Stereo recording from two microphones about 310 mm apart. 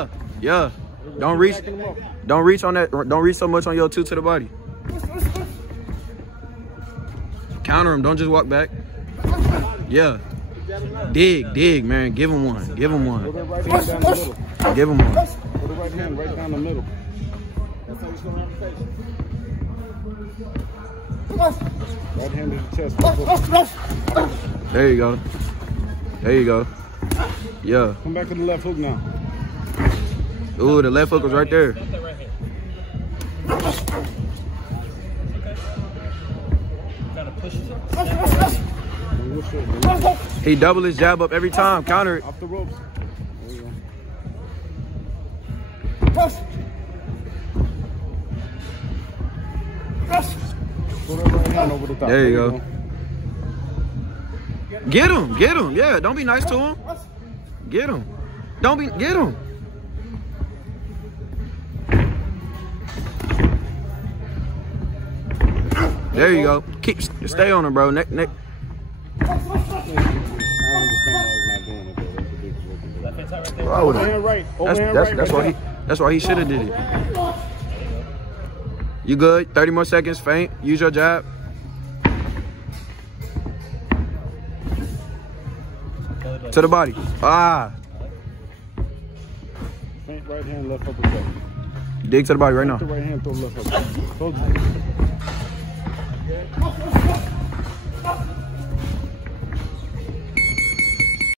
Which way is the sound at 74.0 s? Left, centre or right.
Left.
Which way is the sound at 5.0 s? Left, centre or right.
Centre.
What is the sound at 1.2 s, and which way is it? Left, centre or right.
A man's voice, centre.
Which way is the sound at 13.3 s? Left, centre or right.
Centre.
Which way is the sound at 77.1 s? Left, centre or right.
Centre.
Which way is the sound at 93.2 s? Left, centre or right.
Centre.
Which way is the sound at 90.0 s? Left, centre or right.
Left.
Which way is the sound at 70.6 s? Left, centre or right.
Centre.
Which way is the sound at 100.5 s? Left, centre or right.
Centre.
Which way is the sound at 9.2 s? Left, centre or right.
Centre.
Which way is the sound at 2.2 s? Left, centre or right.
Centre.